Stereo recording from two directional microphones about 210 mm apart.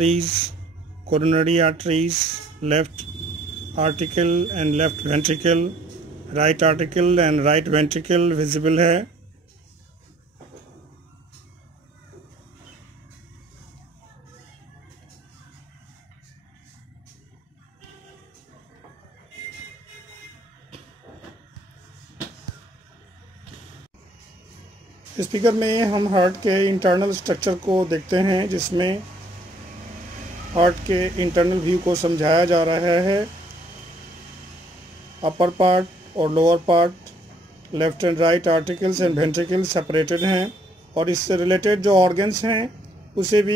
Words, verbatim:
arteries, coronary arteries, left article and left ventricle, right article and right ventricle visible है. इस figure में हम heart के internal structure को देखते हैं, जिसमें हार्ट के इंटरनल व्यू को समझाया जा रहा है. अपर पार्ट और lower part, left and right articles and ventricles separated हैं, और इससे रिलेटेड जो ऑर्गन्स हैं उसे भी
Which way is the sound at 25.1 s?
20° right (ahead or behind).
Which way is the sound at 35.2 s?
25° right (ahead or behind).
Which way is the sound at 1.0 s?
25° right (ahead or behind).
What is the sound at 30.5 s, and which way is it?
Speech, 25° right (ahead or behind).